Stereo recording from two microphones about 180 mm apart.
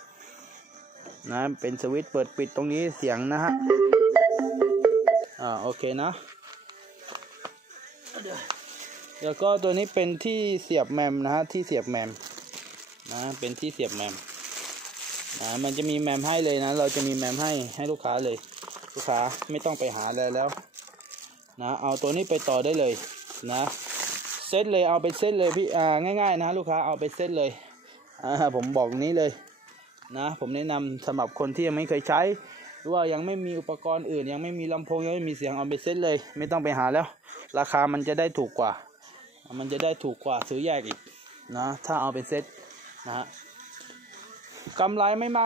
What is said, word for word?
นะเป็นสวิตช์เปิดปิดตรงนี้เสียงนะฮะอ่าโอเคนะแล้วก็ตัวนี้เป็นที่เสียบแมมนะฮะที่เสียบแมมนะเป็นที่เสียบแมมนะมันจะมีแมมให้เลยนะเราจะมีแมมให้ให้ลูกค้าเลยลูกค้าไม่ต้องไปหาอะไรแล้วนะเอาตัวนี้ไปต่อได้เลยนะเซตเลยเอาไปเซตเลยพี่อ่าง่ายๆนะลูกค้าเอาไปเซตเลยอ่าผมบอกนี้เลยนะผมแนะนำสำหรับคนที่ยังไม่เคยใช้หรือว่ายังไม่มีอุปกรณ์อื่นยังไม่มีลำโพงยังไม่มีเสียงเอาไปเซตเลยไม่ต้องไปหาแล้วราคามันจะได้ถูกกว่ามันจะได้ถูกกว่าซื้อแยกอีกนะถ้าเอาไปเซตนะฮะกำไรไม่มาก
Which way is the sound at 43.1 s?
30° right (ahead or behind).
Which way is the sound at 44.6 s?
25° right (ahead or behind).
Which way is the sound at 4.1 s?
15° right (ahead or behind).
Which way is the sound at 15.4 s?
30° right (ahead or behind).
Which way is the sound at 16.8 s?
15° right (ahead or behind).